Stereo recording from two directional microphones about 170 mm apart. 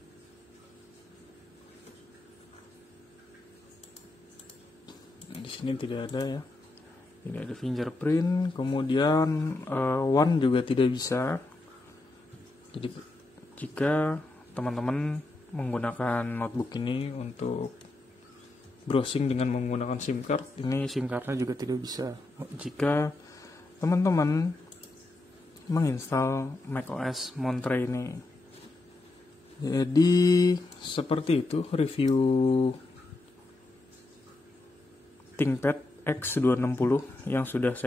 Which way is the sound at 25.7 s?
15° left (ahead or behind).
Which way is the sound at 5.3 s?
30° left (ahead or behind).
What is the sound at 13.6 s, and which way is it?
Speech, 10° left (ahead or behind).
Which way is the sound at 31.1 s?
35° left (ahead or behind).